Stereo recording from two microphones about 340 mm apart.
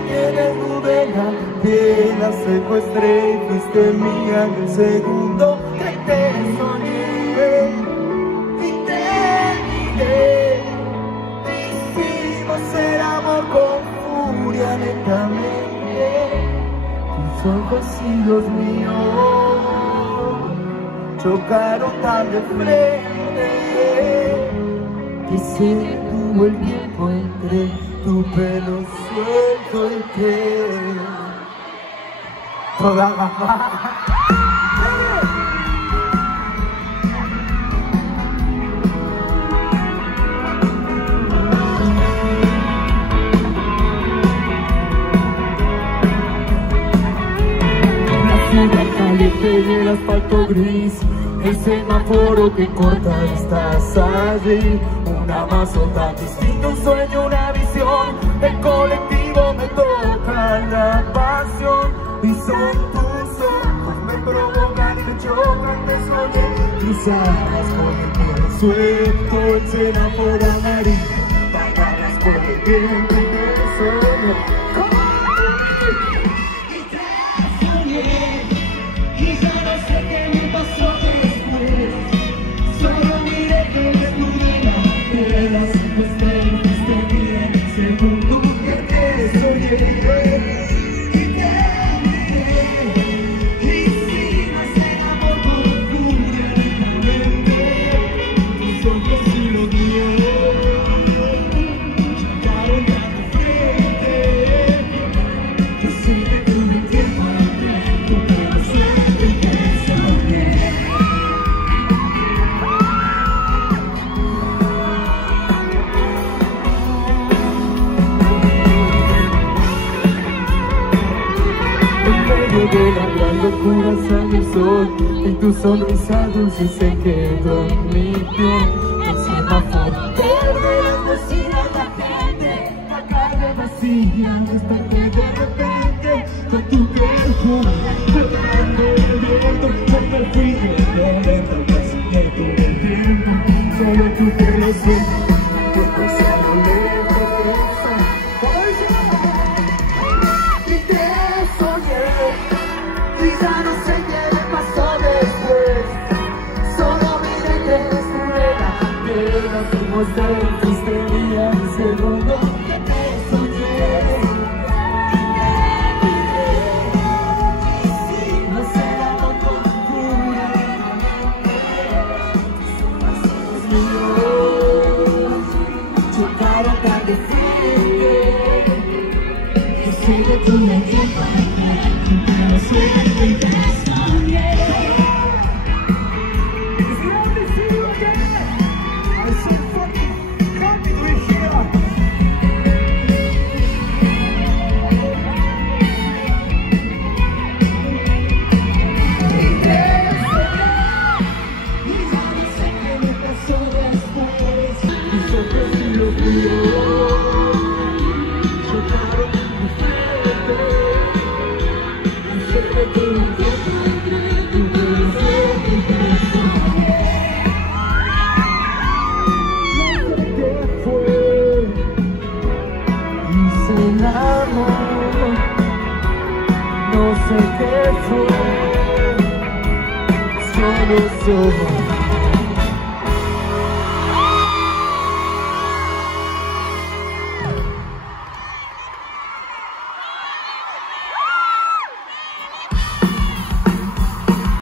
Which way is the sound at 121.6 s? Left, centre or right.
Centre.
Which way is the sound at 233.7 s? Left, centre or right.
Centre.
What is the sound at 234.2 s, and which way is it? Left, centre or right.
Music, centre.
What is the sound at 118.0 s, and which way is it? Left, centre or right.
Music, centre.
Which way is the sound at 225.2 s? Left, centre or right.
Centre.